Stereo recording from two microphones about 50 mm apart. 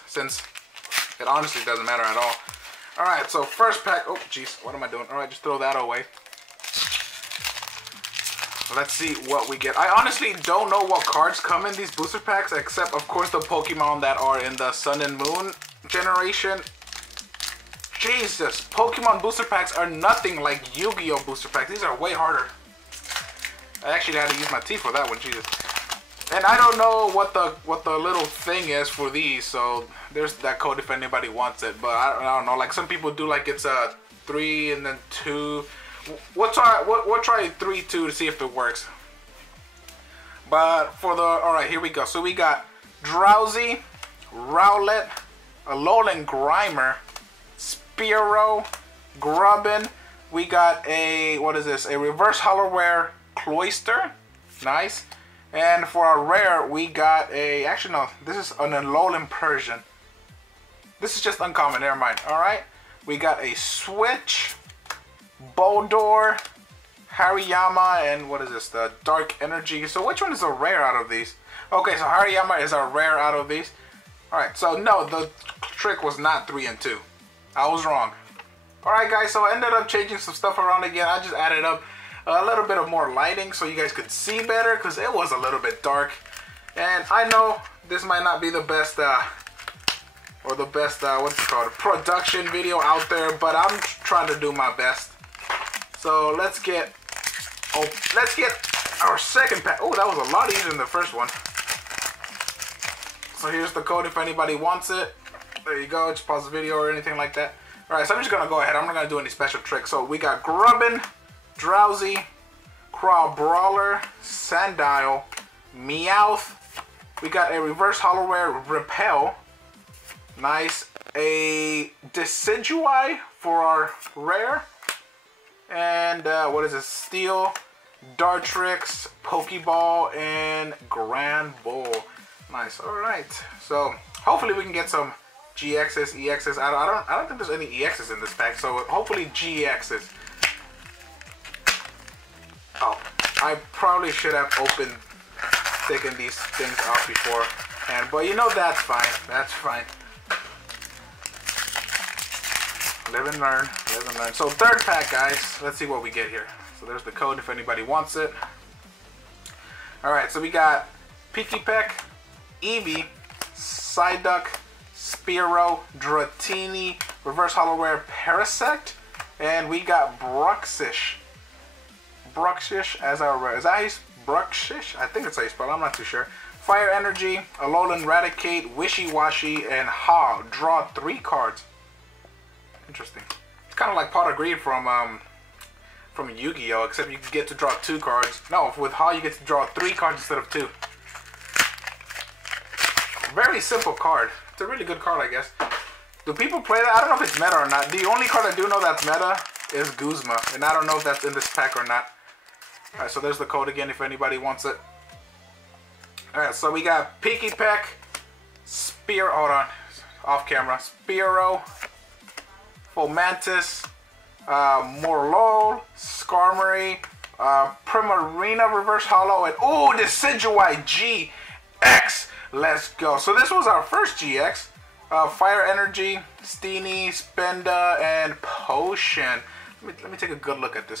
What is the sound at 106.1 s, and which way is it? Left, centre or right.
Speech, centre.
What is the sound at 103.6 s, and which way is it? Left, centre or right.
Speech, centre.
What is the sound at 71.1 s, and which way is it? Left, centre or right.
Speech, left.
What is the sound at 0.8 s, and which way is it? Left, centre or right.
Speech, centre.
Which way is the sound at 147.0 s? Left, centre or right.
Centre.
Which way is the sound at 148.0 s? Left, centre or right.
Centre.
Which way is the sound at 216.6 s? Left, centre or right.
Left.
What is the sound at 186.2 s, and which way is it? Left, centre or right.
Speech, centre.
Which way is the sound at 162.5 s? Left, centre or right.
Centre.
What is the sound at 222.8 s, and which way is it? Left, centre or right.
Speech, centre.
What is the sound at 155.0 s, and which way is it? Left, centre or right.
Speech, centre.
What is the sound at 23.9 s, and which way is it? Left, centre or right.
Speech, centre.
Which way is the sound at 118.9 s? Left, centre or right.
Centre.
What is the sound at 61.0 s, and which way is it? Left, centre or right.
Speech, centre.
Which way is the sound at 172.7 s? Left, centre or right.
Centre.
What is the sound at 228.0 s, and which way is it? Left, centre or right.
Speech, centre.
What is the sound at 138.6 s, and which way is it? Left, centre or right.
Speech, centre.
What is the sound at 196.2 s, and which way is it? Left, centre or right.
Speech, centre.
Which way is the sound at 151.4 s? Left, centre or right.
Left.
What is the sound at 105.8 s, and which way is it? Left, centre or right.
Speech, left.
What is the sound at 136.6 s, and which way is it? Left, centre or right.
Speech, centre.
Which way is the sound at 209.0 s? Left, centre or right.
Centre.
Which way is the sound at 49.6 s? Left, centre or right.
Left.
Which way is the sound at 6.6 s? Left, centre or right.
Centre.